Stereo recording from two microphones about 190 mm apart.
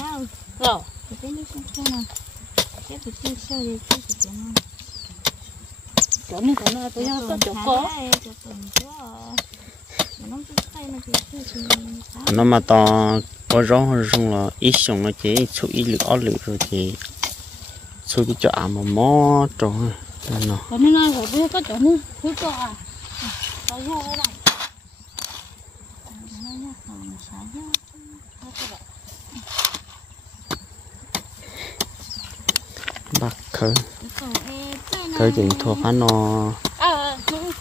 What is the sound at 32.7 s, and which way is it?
Mechanisms, centre (ahead or behind).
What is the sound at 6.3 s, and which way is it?
Speech, 5° right (ahead or behind).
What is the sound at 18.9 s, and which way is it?
Speech, centre (ahead or behind).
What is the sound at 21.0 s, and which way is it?
Speech, 20° left (ahead or behind).